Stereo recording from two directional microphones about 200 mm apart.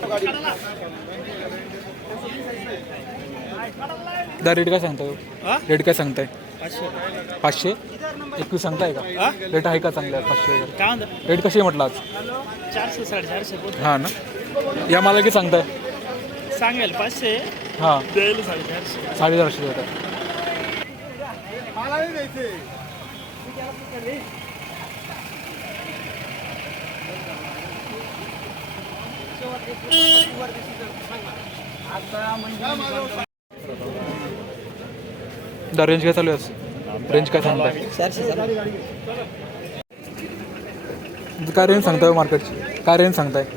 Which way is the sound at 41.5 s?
15° left (ahead or behind).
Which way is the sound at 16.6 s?
55° left (ahead or behind).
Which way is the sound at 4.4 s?
25° left (ahead or behind).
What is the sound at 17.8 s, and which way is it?
A man's voice, 30° left (ahead or behind).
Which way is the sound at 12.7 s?
45° left (ahead or behind).